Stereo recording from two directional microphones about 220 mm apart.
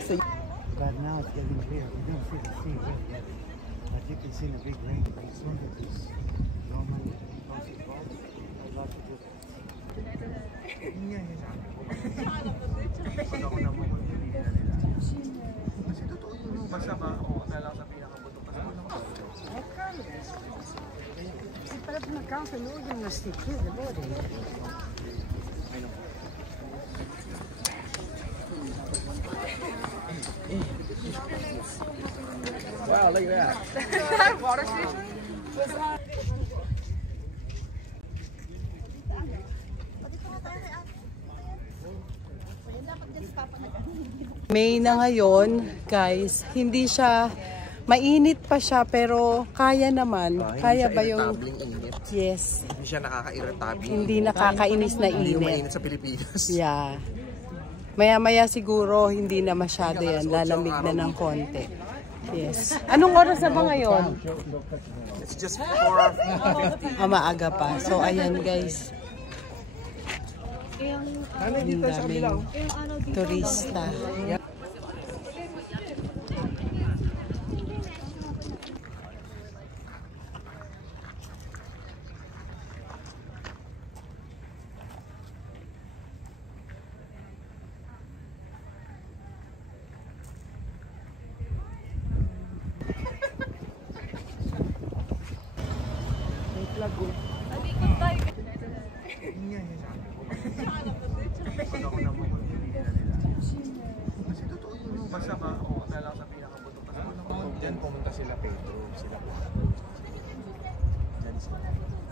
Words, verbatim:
So but now it's getting clear. We don't see the sea right yet. But you can see the big rain. As soon as this Roman coffee pot, I love to do that. Kasi totoo yun. Basta ba, oo, na lang sa pinakabuto. Si parece una casa enorme, una sticky de body. Wow, look at that. Water station? May na ngayon, guys. Hindi siya mainit pa siya pero kaya naman. Oh, kaya ba yung init? Yes. Hindi siya nakaka-irritable. Hindi nakakainis na init. Hindi yung mainit sa Pilipinas. Yeah. Maya-maya siguro hindi na masyado yan. Lalamig na ng konti. Yes. Anong oras na ba ngayon? It's just four fifty. Ah, maaga pa. So ayan guys. Ang daming turista. Basta ba, oo, na lang sa pinakabuto. Diyan pumunta sila Pedro, sila Pedro. Diyan sila.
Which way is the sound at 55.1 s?
15° left (ahead or behind).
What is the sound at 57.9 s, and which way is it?
Speech, 5° right (ahead or behind).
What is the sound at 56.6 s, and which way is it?
Speech, 5° right (ahead or behind).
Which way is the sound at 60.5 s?
15° left (ahead or behind).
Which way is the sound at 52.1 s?
10° right (ahead or behind).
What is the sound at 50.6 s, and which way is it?
Speech, 10° right (ahead or behind).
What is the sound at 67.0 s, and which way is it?
Speech, centre (ahead or behind).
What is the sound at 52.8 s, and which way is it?
Speech, 5° left (ahead or behind).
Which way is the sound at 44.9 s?
Centre (ahead or behind).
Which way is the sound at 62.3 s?
5° right (ahead or behind).